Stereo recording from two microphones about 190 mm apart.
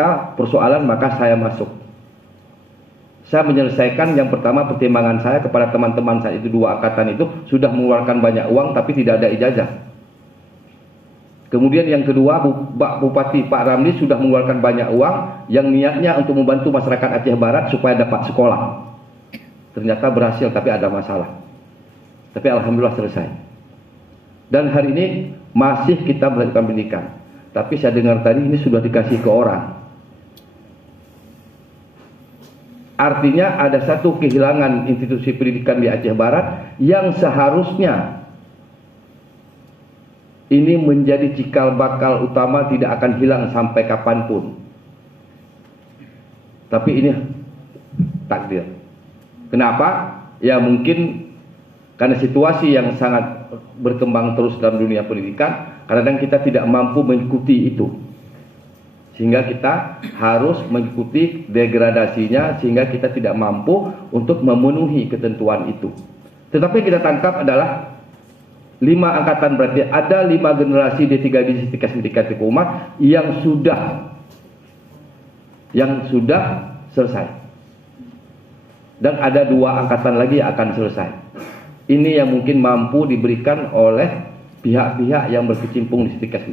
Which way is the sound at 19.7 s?
15° left (ahead or behind).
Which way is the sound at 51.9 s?
15° left (ahead or behind).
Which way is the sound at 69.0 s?
15° left (ahead or behind).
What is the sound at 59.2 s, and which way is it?
A man's voice, 15° left (ahead or behind).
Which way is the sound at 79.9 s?
15° left (ahead or behind).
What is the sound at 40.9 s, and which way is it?
A man's voice, 15° left (ahead or behind).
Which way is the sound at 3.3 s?
15° left (ahead or behind).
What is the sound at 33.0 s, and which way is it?
A man's voice, 15° left (ahead or behind).